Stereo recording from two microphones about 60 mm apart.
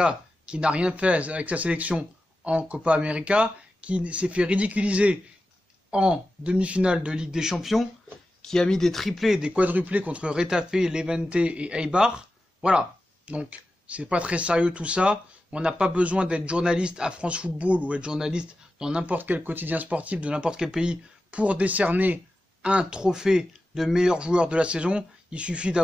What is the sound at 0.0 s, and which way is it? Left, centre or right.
Speech, centre.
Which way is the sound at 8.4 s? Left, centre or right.
Centre.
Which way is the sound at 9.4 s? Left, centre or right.
Right.